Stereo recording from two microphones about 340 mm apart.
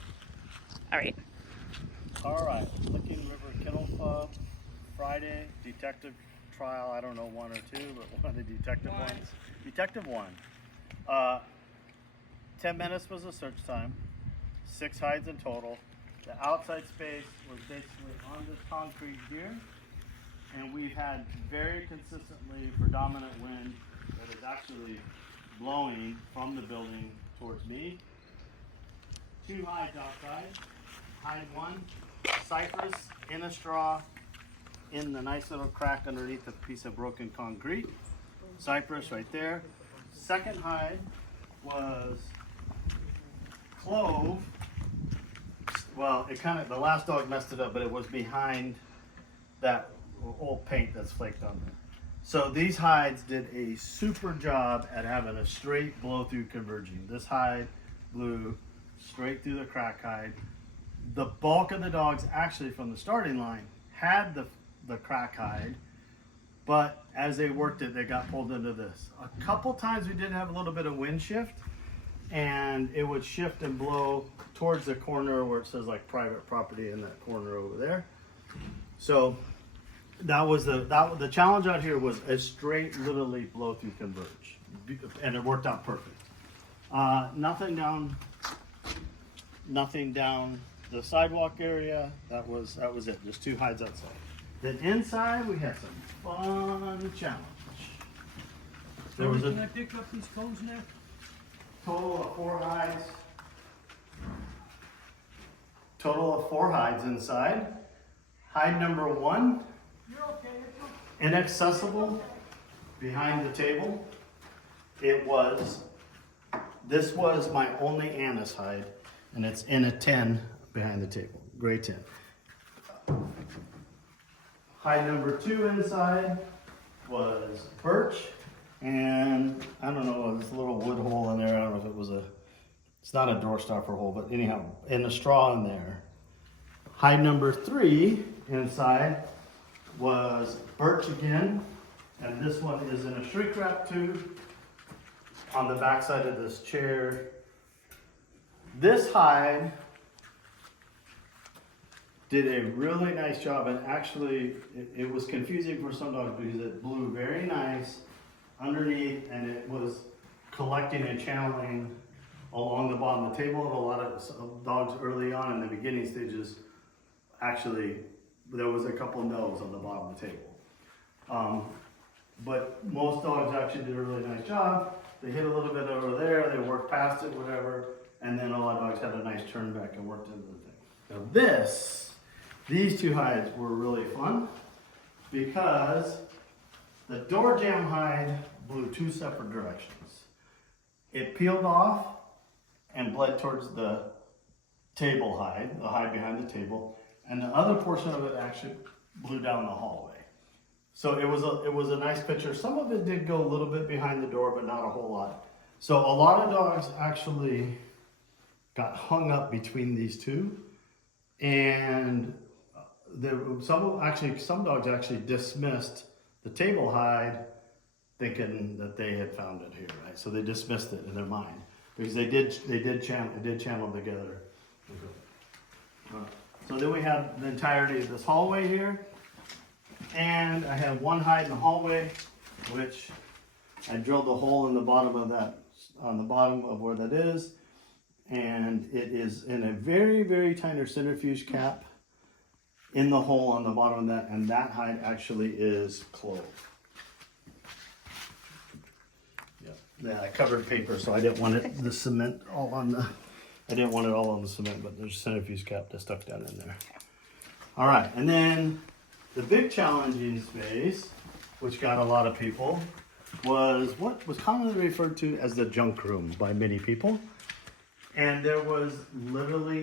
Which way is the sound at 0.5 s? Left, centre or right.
Centre.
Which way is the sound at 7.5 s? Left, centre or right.
Left.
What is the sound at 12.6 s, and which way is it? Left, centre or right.
Speech, centre.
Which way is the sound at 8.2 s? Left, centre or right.
Centre.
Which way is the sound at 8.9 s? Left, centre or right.
Left.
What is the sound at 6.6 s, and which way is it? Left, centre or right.
Speech, centre.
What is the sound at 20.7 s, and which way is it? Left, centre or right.
Speech, centre.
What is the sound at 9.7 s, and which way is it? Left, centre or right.
Speech, centre.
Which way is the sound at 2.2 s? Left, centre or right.
Centre.